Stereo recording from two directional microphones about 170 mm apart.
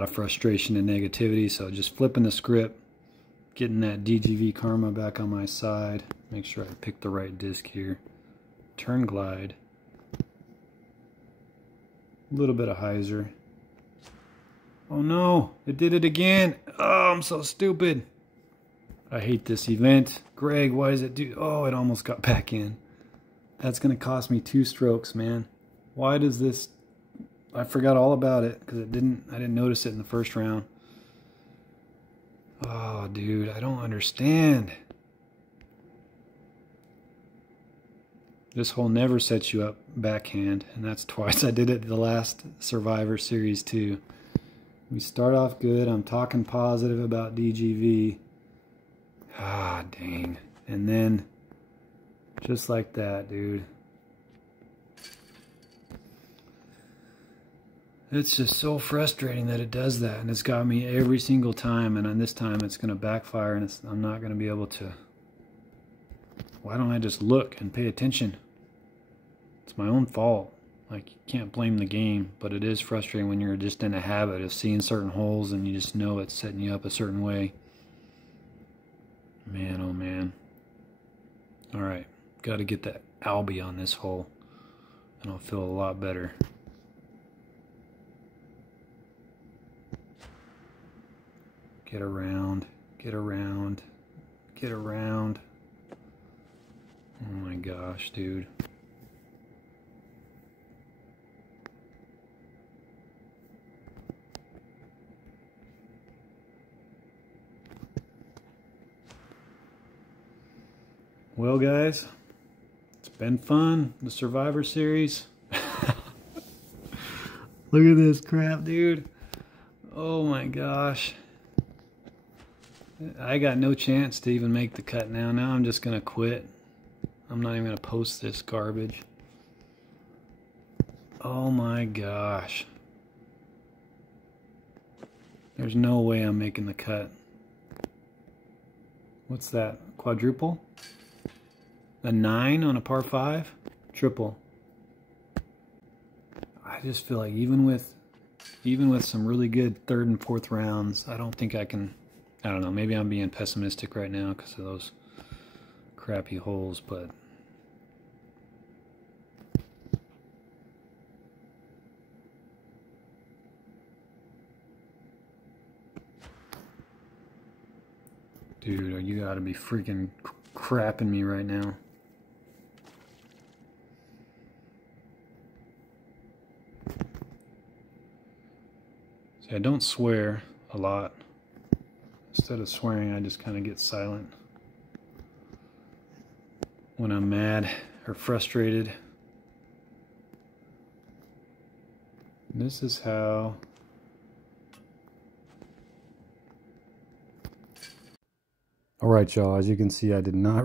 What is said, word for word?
frustration and negativity. So just flipping the script, getting that D G V Karma back on my side. Make sure I pick the right disc here. Turn glide. A little bit of hyzer. Oh no, it did it again. Oh, I'm so stupid. I hate this event. Greg, why does it do? Oh, it almost got back in. That's gonna cost me two strokes, man. Why does this? I forgot all about it because it didn't. I didn't notice it in the first round. Oh, dude, I don't understand. This hole never sets you up backhand, and that's twice I did it the last Survivor Series too. We start off good. I'm talking positive about D G V. Ah, dang. And then, just like that, dude. It's just so frustrating that it does that, and it's got me every single time, and on this time it's going to backfire, and it's, I'm not going to be able to... Why don't I just look and pay attention? It's my own fault. Like, you can't blame the game, but it is frustrating when you're just in a habit of seeing certain holes and you just know it's setting you up a certain way. Man, oh man. Alright, got to get that Albie on this hole, and I'll feel a lot better. Get around, get around, get around. Oh my gosh, dude. Well, guys, it's been fun, the Survivor Series. Look at this crap, dude. Oh my gosh. I got no chance to even make the cut now. Now I'm just going to quit. I'm not even going to post this garbage. Oh my gosh. There's no way I'm making the cut. What's that? Quadruple? A nine on a par five? Triple. I just feel like even with even with some really good third and fourth rounds, I don't think I can... I don't know, maybe I'm being pessimistic right now because of those crappy holes, but dude, you gotta be freaking crapping me right now. See, I don't swear a lot. Instead of swearing, I just kind of get silent when I'm mad or frustrated. This is how Alright, y'all, as you can see, I did not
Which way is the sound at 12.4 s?
20° left (ahead or behind).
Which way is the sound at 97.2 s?
10° left (ahead or behind).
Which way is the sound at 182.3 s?
15° left (ahead or behind).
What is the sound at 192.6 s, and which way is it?
Speech, 25° left (ahead or behind).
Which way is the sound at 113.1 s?
5° left (ahead or behind).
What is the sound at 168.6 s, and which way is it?
Speech, 10° left (ahead or behind).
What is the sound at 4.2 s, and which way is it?
Speech, 20° left (ahead or behind).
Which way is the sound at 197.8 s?
Centre (ahead or behind).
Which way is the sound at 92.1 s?
15° left (ahead or behind).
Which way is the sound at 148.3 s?
Centre (ahead or behind).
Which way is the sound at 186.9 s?
5° left (ahead or behind).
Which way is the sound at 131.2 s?
10° left (ahead or behind).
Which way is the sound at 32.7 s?
10° left (ahead or behind).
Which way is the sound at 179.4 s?
5° left (ahead or behind).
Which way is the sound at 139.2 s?
15° left (ahead or behind).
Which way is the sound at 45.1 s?
30° left (ahead or behind).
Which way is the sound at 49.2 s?
10° left (ahead or behind).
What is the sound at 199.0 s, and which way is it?
Speech, 15° right (ahead or behind).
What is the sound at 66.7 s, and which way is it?
Speech, 10° left (ahead or behind).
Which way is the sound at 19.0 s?
5° left (ahead or behind).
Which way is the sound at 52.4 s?
15° left (ahead or behind).